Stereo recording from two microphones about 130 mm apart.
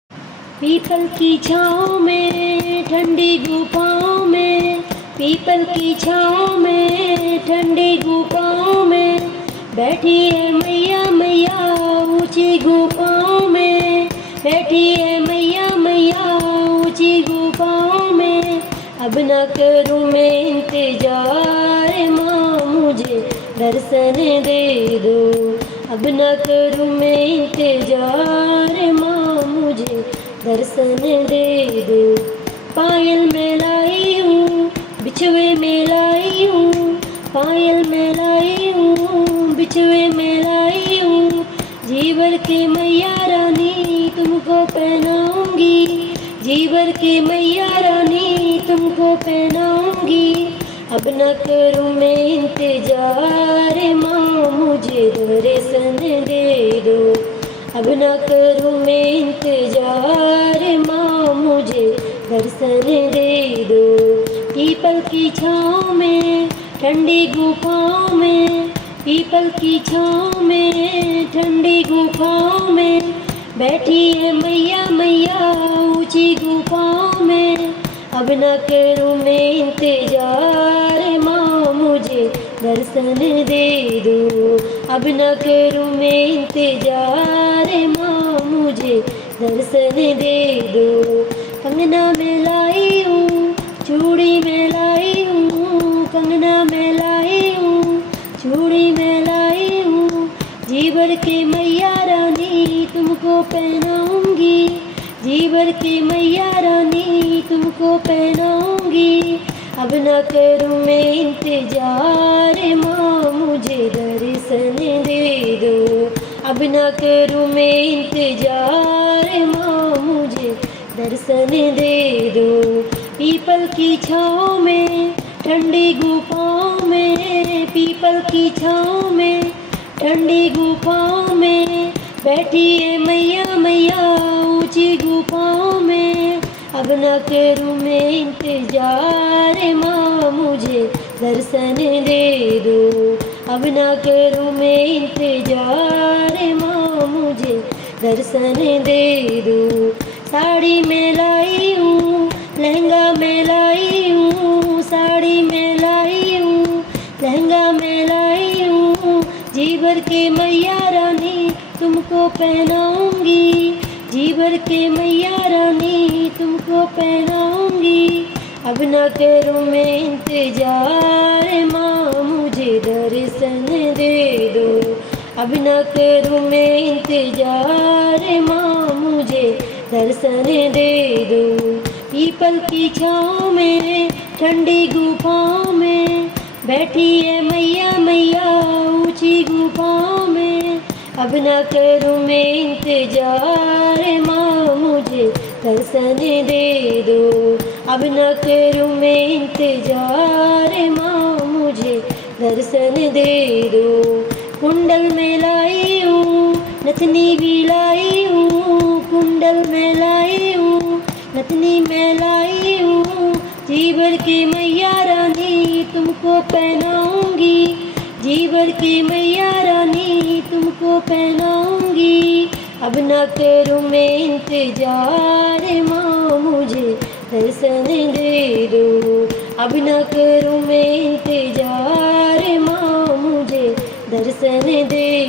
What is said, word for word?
People की छाँव में ठंडी गुफाओं में, पीपल की छाँव में ठंडी गुफाओं में बैठी है मैया मैया ऊंची गुफाओं में, बैठी है मैया मैया ऊंची गुफाओं में। अब न करूँ मैं इंतजार माँ मुझे दर्शन दे दो, अब न करूँ मैं इंतजार माँ मुझे दर्शन दे दो। पायल में लाई हूँ बिछुए में लाई हूँ, पायल में लाई हूँ बिछुए में लाई हूँ। जीवर की मैया रानी तुमको पहनाऊंगी, जीवर की मैया रानी तुमको पहनाऊंगी। अब न करूँ मैं इंतजार माँ मुझे दर्शन दे दो, अब न करूँ मैं इंतजार माँ मुझे दर्शन दे दो। पीपल की छाँव में ठंडी गुफाओं में, पीपल की छाँव में ठंडी गुफाओं में बैठी है मैया मैया ऊंची गुफाओं में। अब न करूँ मैं इंतजार माँ मुझे दर्शन दे दो, अब न करूँ मैं इंतजार माँ मुझे दर्शन दे दो। कंगना में लाई हूँ चूड़ी में लाई हूँ, कंगना में लाई हूँ चूड़ी में लाई हूँ। जीवर की मैया रानी तुमको पहनाऊंगी, जीवर की मैया रानी तुमको पहनाऊंगी। अब न करूँ मैं इंतजार माँ मुझे दर्शन दे दो, अब न करूँ मैं इंतजार माँ मुझे दर्शन दे दो। पीपल की छाँव में ठंडी गुफाओं में, पीपल की छाँव में ठंडी गुफाओं में बैठी है मैया मैया ऊंची गुफाओं में। अब न करूँ मैं इंतजार माँ मुझे दर्शन दे दो, अब न करूँ मैं इंतजार माँ मुझे दर्शन दे दो। साड़ी में लाई हूँ लहंगा में लाई हूँ, साड़ी में लाई हूँ लहंगा में लाई हूँ। जीवर के मैया रानी तुमको पहनाऊंगी, जीवर के मैया रानी तुमको पहनाऊंगी। अब न करूँ मैं इंतजार माँ मुझे दर्शन दे दो, अब न करूँ मैं इंतजार माँ मुझे दर्शन दे दो। पीपल की छाँव में ठंडी गुफाओं में बैठी है मैया मैया ऊंची गुफाओं में। अब न करूँ मैं इंतजार माँ मुझे दर्शन दे दो, अब न करूँ मैं इंतजार माँ मुझे दर्शन दे दो। कुंडल में लाई हूँ नथनी भी लाई हूँ, कुंडल में लाई हूँ नथनी में लाई हूँ। जीवर की मैया रानी तुमको पहनाऊंगी, जीवर की मैया रानी तुमको पहनाऊंगी। अब न करूँ मैं इंतजार माँ मुझे दर्शन दे दो, अब न करूँ मैं इंतजार माँ मुझे दर्शन दे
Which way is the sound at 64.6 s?
55° left (ahead or behind).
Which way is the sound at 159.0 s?
50° left (ahead or behind).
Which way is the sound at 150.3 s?
60° left (ahead or behind).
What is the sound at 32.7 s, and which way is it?
Child singing, 50° left (ahead or behind).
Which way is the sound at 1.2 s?
55° left (ahead or behind).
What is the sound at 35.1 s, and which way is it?
Carnatic music, 50° left (ahead or behind).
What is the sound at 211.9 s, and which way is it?
Child singing, 55° left (ahead or behind).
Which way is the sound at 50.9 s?
55° left (ahead or behind).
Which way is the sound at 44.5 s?
55° left (ahead or behind).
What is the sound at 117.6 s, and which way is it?
Music, 55° left (ahead or behind).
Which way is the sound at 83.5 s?
55° left (ahead or behind).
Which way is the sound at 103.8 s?
50° left (ahead or behind).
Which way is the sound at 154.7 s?
55° left (ahead or behind).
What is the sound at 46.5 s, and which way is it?
Carnatic music, 55° left (ahead or behind).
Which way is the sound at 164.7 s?
55° left (ahead or behind).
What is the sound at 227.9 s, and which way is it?
Music, 60° left (ahead or behind).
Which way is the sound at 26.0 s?
50° left (ahead or behind).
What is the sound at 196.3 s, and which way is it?
Female singing, 55° left (ahead or behind).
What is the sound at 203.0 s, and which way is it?
Female singing, 55° left (ahead or behind).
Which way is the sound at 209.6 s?
55° left (ahead or behind).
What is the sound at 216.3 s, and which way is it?
Music, 55° left (ahead or behind).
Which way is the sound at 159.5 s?
50° left (ahead or behind).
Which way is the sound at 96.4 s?
45° left (ahead or behind).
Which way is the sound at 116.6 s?
55° left (ahead or behind).